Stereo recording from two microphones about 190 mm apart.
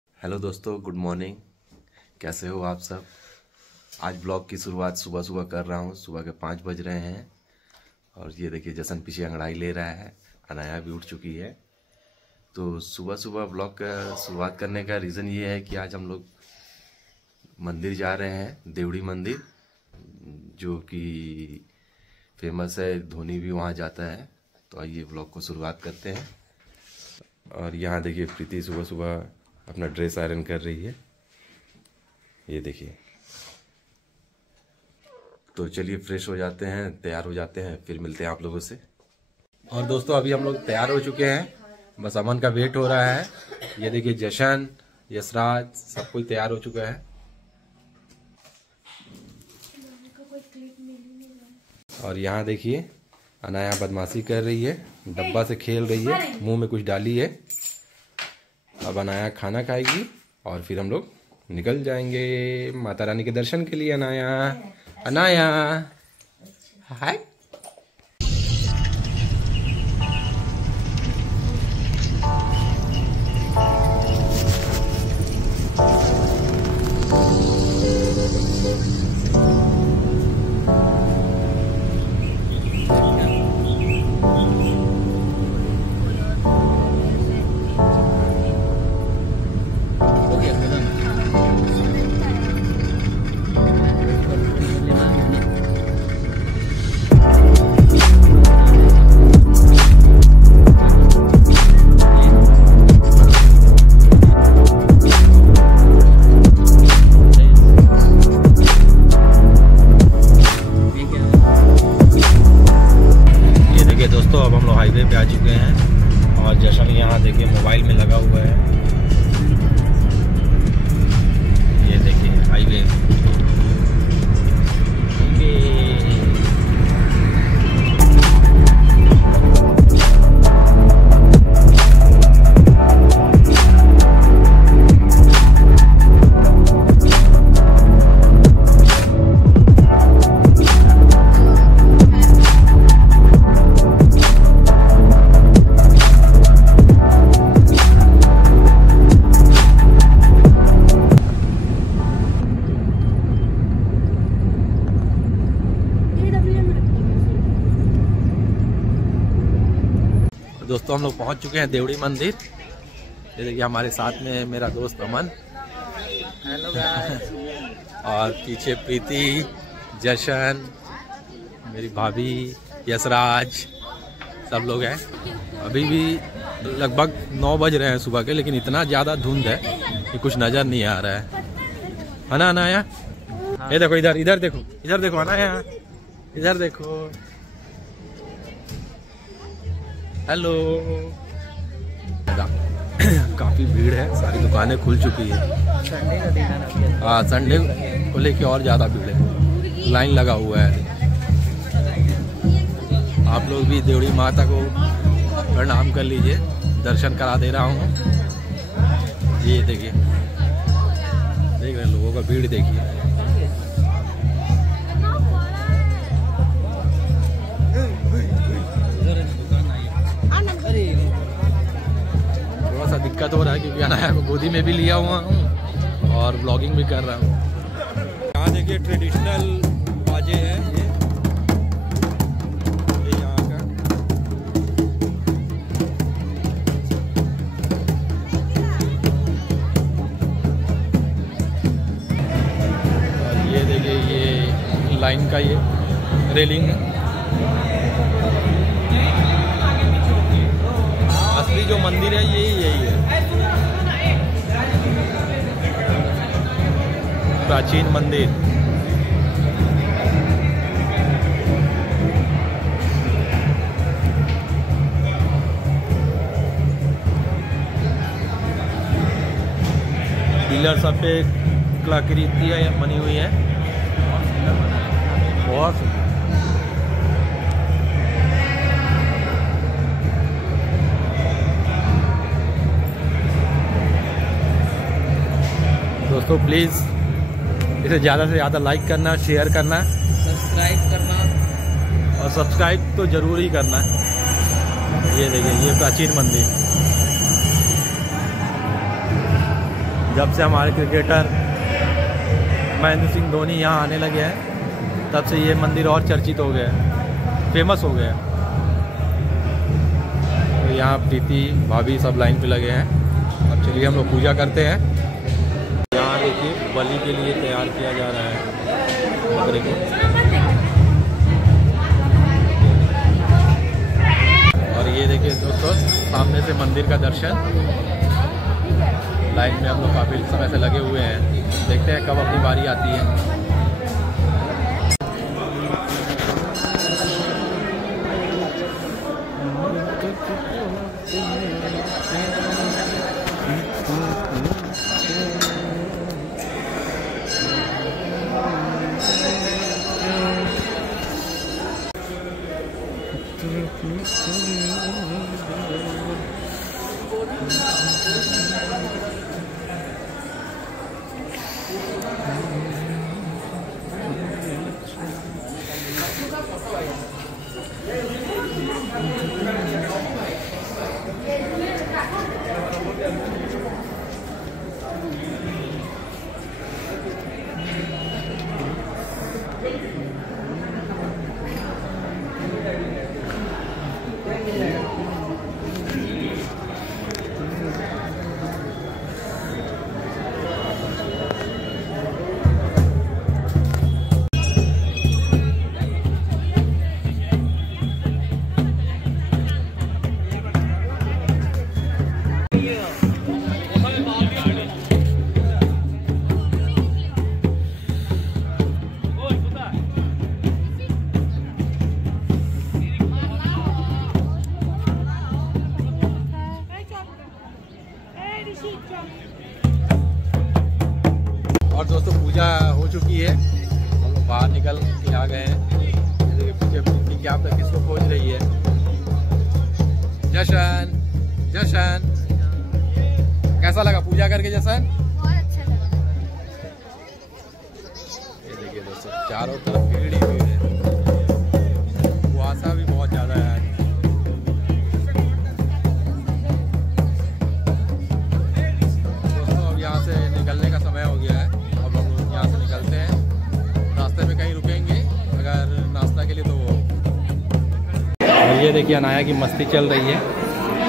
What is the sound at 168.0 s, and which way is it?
A man's voice, centre (ahead or behind).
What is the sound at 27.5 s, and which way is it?
Speech, 5° right (ahead or behind).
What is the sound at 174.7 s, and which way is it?
A man's voice, centre (ahead or behind).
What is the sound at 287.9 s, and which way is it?
Speech, 5° right (ahead or behind).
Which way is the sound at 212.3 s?
Centre (ahead or behind).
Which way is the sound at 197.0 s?
5° left (ahead or behind).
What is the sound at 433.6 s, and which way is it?
Speech, 10° right (ahead or behind).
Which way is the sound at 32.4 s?
5° right (ahead or behind).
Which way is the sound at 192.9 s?
Centre (ahead or behind).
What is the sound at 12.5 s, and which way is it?
Speech, 5° right (ahead or behind).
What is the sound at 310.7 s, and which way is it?
Speech, centre (ahead or behind).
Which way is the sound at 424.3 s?
5° left (ahead or behind).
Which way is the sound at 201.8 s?
65° right (ahead or behind).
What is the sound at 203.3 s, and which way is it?
Speech, centre (ahead or behind).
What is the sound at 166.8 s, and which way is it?
Speech, 20° right (ahead or behind).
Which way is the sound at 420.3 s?
5° left (ahead or behind).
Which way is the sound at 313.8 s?
Centre (ahead or behind).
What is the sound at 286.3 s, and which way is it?
Speech, 5° right (ahead or behind).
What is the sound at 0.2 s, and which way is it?
Speech, 5° right (ahead or behind).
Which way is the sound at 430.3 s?
5° right (ahead or behind).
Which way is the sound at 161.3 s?
Centre (ahead or behind).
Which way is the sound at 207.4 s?
Centre (ahead or behind).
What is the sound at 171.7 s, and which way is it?
A man's voice, 5° left (ahead or behind).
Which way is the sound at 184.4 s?
5° left (ahead or behind).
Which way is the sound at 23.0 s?
5° right (ahead or behind).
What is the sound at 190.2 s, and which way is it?
A man's voice, 5° left (ahead or behind).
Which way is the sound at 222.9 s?
5° left (ahead or behind).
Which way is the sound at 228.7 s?
Centre (ahead or behind).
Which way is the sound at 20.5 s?
5° right (ahead or behind).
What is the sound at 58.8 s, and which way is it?
Speech, 5° right (ahead or behind).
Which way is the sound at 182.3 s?
5° left (ahead or behind).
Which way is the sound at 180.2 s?
Centre (ahead or behind).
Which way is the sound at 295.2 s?
Centre (ahead or behind).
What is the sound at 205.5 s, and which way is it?
Speech, 5° left (ahead or behind).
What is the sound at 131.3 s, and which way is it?
Music, centre (ahead or behind).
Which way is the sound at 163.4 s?
5° left (ahead or behind).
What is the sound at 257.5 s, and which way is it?
Speech, centre (ahead or behind).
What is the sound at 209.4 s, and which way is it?
Speech, centre (ahead or behind).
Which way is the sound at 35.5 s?
Centre (ahead or behind).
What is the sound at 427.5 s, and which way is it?
Music, 10° left (ahead or behind).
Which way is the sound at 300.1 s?
10° right (ahead or behind).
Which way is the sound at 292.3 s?
5° right (ahead or behind).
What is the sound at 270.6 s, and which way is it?
Speech, 5° right (ahead or behind).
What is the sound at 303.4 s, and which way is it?
Speech, 10° right (ahead or behind).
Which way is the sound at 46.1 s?
Centre (ahead or behind).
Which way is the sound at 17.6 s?
5° right (ahead or behind).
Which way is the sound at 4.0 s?
5° right (ahead or behind).